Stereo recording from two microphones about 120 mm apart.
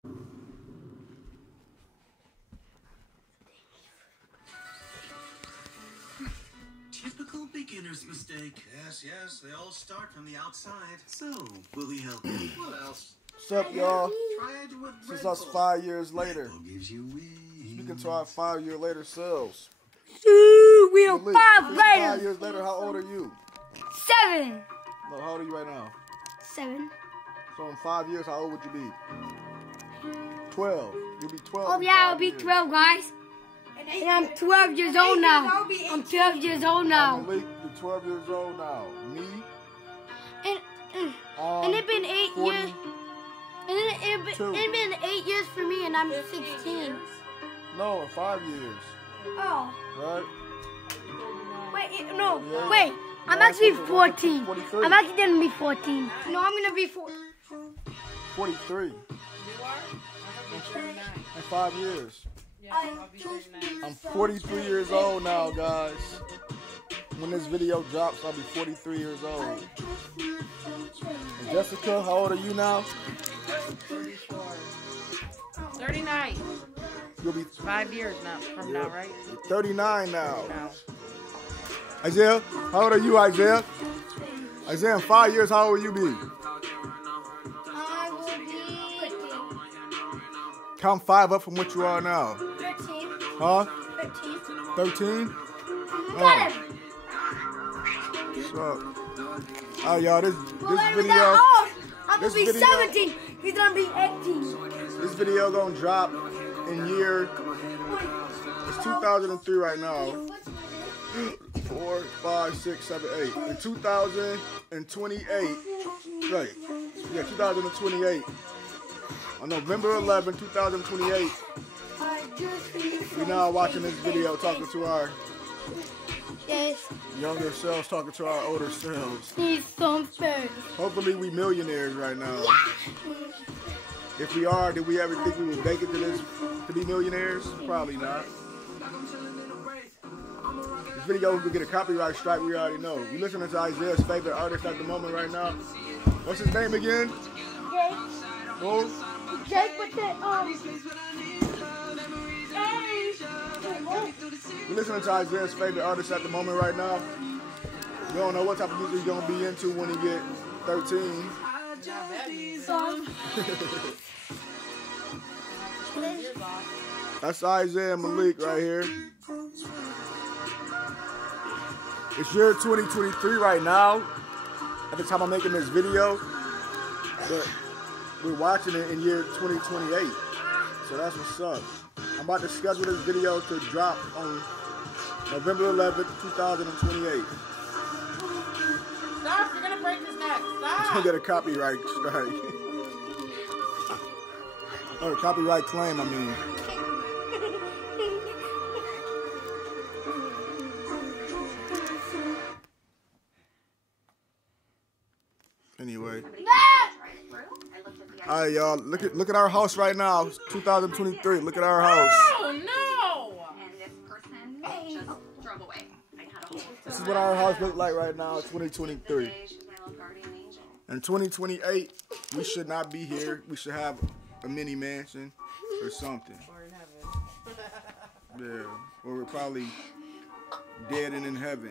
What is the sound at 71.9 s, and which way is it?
Speech, 10° right (ahead or behind).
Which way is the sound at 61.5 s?
5° right (ahead or behind).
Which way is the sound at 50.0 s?
10° right (ahead or behind).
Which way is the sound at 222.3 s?
Centre (ahead or behind).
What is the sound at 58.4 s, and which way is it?
Speech, 15° right (ahead or behind).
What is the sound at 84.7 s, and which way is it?
Speech, 5° right (ahead or behind).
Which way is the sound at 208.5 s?
35° right (ahead or behind).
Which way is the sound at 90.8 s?
Centre (ahead or behind).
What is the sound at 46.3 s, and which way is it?
Music, centre (ahead or behind).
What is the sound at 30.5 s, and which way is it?
Music, 10° right (ahead or behind).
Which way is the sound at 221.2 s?
20° right (ahead or behind).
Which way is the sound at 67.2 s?
5° right (ahead or behind).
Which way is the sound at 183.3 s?
20° right (ahead or behind).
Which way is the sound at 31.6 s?
10° left (ahead or behind).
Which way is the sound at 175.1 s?
10° right (ahead or behind).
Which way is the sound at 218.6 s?
Centre (ahead or behind).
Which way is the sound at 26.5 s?
5° left (ahead or behind).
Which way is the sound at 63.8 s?
5° right (ahead or behind).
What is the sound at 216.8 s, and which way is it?
Speech, 20° right (ahead or behind).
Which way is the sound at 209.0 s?
10° right (ahead or behind).